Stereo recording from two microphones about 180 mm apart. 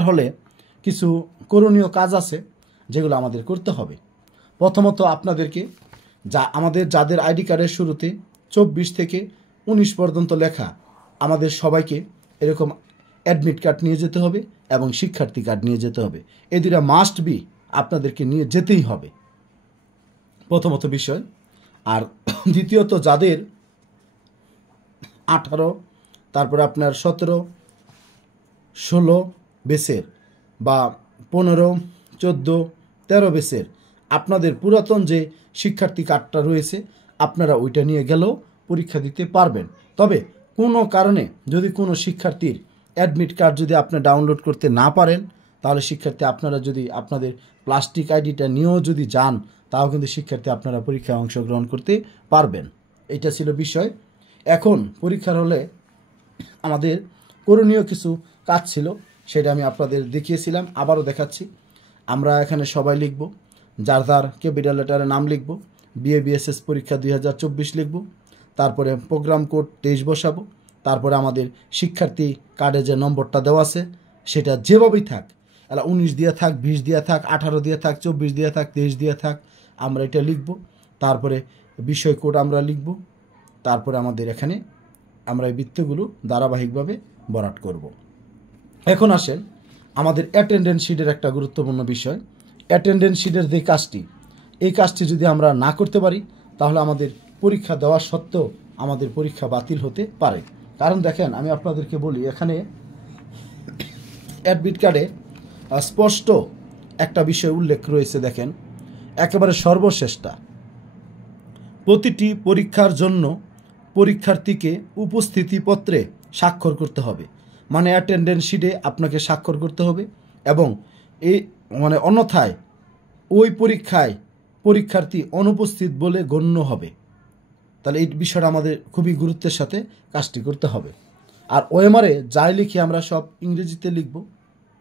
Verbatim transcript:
হলে কিছু করণীয় কাজ আছে যেগুলো আমাদের করতে হবে। প্রথমত আপনাদেরকে যা আমাদের যাদের আইডি কার্ডের শুরুতে চব্বিশ থেকে উনিশ পর্যন্ত লেখা, আমাদের সবাইকে এরকম অ্যাডমিট কার্ড নিয়ে যেতে হবে এবং শিক্ষার্থী কার্ড নিয়ে যেতে হবে। এই দুটা মাস্ট বি আপনাদেরকে নিয়ে যেতেই হবে, প্রথমত বিষয়। আর দ্বিতীয়ত যাদের আঠারো, তারপরে আপনার সতেরো, ষোলো বেসের বা পনেরো, চোদ্দো, তেরো বেসের আপনাদের পুরাতন যে শিক্ষার্থী কার্ডটা রয়েছে আপনারা ওইটা নিয়ে গেলেও পরীক্ষা দিতে পারবেন। তবে কোনো কারণে যদি কোনো শিক্ষার্থীর অ্যাডমিট কার্ড যদি আপনি ডাউনলোড করতে না পারেন, তাহলে শিক্ষার্থী আপনারা যদি আপনাদের প্লাস্টিক আইডিটা নিয়েও যদি যান, তাও কিন্তু শিক্ষার্থী আপনারা পরীক্ষায় অংশগ্রহণ করতে পারবেন। এটা ছিল বিষয়। এখন পরীক্ষার হলে আমাদের করণীয় কিছু কাজ ছিল, সেটা আমি আপনাদের দেখিয়েছিলাম, আবারও দেখাচ্ছি। আমরা এখানে সবাই লিখব, যার যার ক্যাপিটাল লেটারে নাম লিখব, বিএ বিএসএস পরীক্ষা দুই হাজার চব্বিশ লিখব, তারপরে প্রোগ্রাম কোড তেইশ বসাবো, তারপরে আমাদের শিক্ষার্থী কার্ডে যে নম্বরটা দেওয়া আছে সেটা যেভাবেই থাক, এলা উনিশ দিয়ে থাক, বিশ দিয়ে থাক, আঠারো দিয়ে থাক, চব্বিশ দিয়ে থাক, তেইশ দিয়ে থাক, আমরা এটা লিখব। তারপরে বিষয় কোড আমরা লিখব, তারপরে আমাদের এখানে আমরা এই বৃত্তগুলো ধারাবাহিকভাবে ভরাট করব। এখন আসেন আমাদের অ্যাটেন্ডেন্স শিটের একটা গুরুত্বপূর্ণ বিষয়। অ্যাটেন্ডেন্স শিটের যে কাজটি, এই কাজটি যদি আমরা না করতে পারি তাহলে আমাদের পরীক্ষা দেওয়া সত্ত্বেও আমাদের পরীক্ষা বাতিল হতে পারে। কারণ দেখেন, আমি আপনাদেরকে বলি, এখানে অ্যাডমিট কার্ডে স্পষ্ট একটা বিষয় উল্লেখ রয়েছে। দেখেন, একেবারে সর্বশেষটা, প্রতিটি পরীক্ষার জন্য পরীক্ষার্থীকে উপস্থিতিপত্রে স্বাক্ষর করতে হবে। মানে অ্যাটেন্ডেন্স শিটে আপনাকে স্বাক্ষর করতে হবে এবং এই মানে অন্যথায় ওই পরীক্ষায় পরীক্ষার্থী অনুপস্থিত বলে গণ্য হবে। তাহলে এই বিষয়টা আমাদের খুবই গুরুত্বের সাথে কাজটি করতে হবে। আর ওএমআরে যাই লিখি আমরা সব ইংরেজিতে লিখব।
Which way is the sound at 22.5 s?
35° right (ahead or behind).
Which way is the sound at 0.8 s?
30° right (ahead or behind).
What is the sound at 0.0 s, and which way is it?
Speech, 45° right (ahead or behind).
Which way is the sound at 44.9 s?
45° right (ahead or behind).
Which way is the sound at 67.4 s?
35° right (ahead or behind).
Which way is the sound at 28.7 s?
35° right (ahead or behind).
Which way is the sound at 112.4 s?
40° right (ahead or behind).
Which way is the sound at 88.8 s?
35° right (ahead or behind).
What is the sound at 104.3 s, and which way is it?
Speech, 35° right (ahead or behind).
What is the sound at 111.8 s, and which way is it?
Speech, 40° right (ahead or behind).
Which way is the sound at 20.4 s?
35° right (ahead or behind).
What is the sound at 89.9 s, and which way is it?
Speech, 35° right (ahead or behind).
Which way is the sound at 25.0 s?
35° right (ahead or behind).